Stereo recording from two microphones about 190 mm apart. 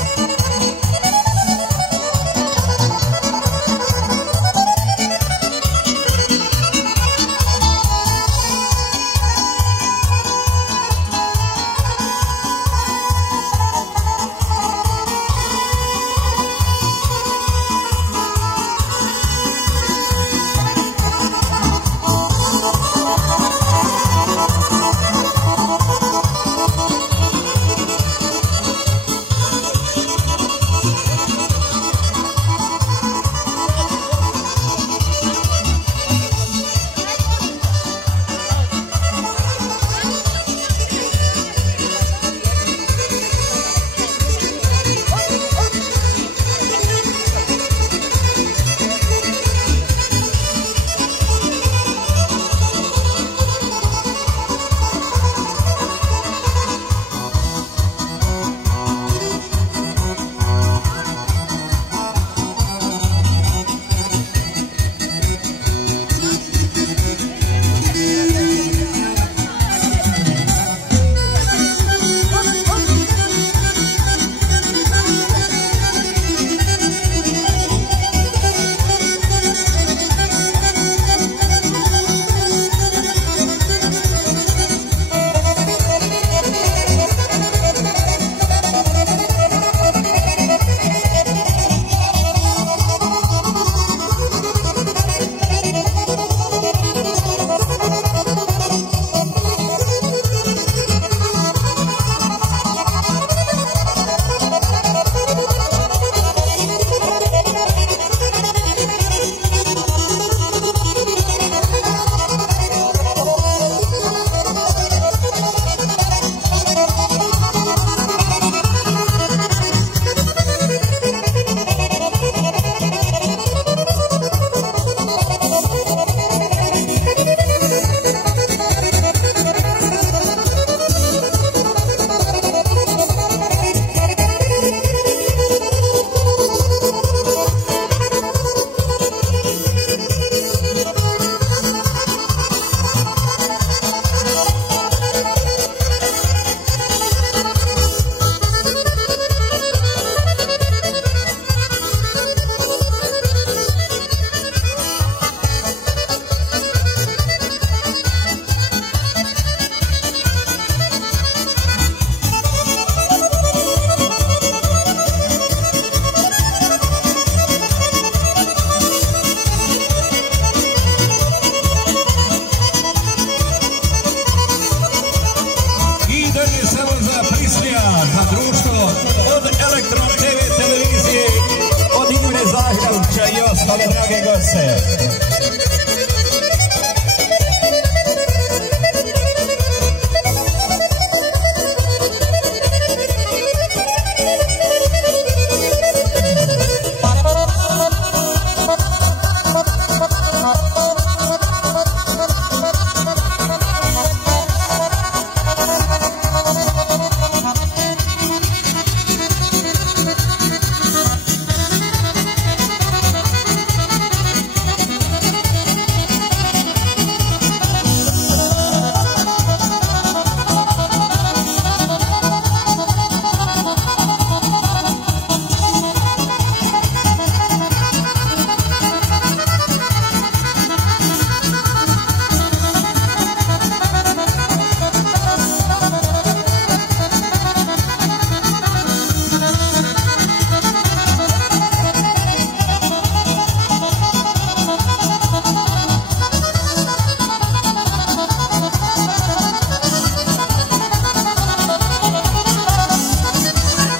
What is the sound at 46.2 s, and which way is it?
Music, 65° right (ahead or behind).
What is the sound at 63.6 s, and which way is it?
Music, 45° right (ahead or behind).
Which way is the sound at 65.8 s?
65° right (ahead or behind).